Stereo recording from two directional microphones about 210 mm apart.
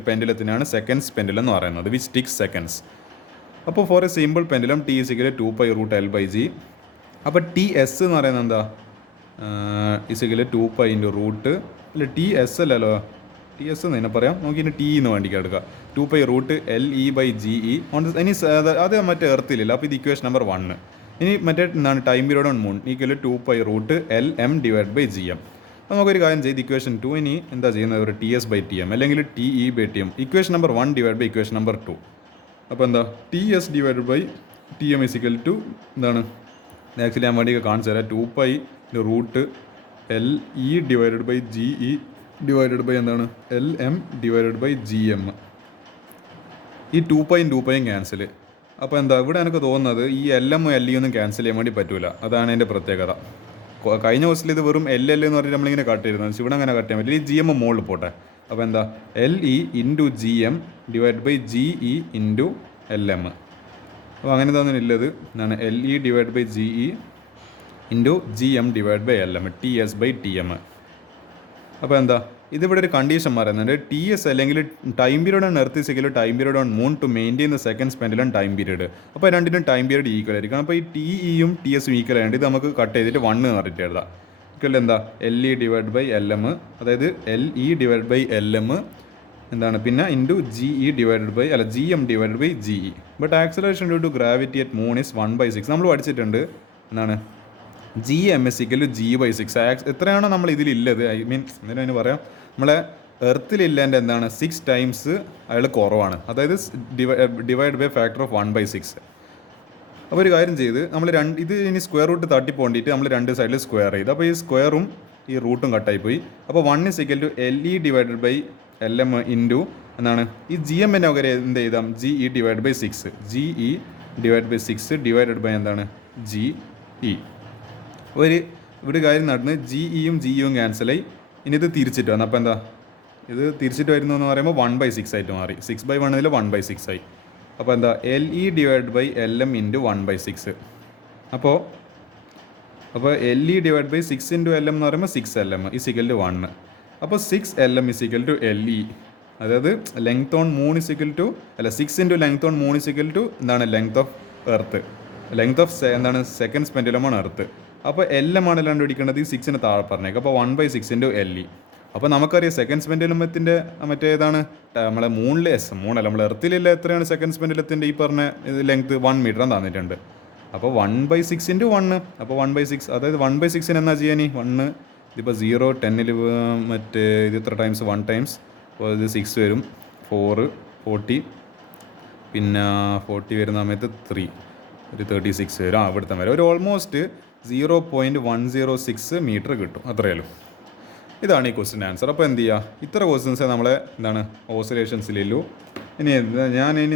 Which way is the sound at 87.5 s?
50° left (ahead or behind).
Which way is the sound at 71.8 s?
50° left (ahead or behind).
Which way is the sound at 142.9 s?
50° left (ahead or behind).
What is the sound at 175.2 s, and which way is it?
Speech, 50° left (ahead or behind).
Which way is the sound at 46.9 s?
50° left (ahead or behind).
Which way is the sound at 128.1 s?
50° left (ahead or behind).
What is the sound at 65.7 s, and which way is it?
A man's voice, 50° left (ahead or behind).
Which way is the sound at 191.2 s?
50° left (ahead or behind).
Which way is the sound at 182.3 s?
50° left (ahead or behind).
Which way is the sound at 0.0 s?
50° left (ahead or behind).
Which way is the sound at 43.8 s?
50° left (ahead or behind).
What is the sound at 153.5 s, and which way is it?
A man's voice, 50° left (ahead or behind).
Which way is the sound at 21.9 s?
50° left (ahead or behind).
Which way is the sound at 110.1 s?
50° left (ahead or behind).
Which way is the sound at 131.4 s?
50° left (ahead or behind).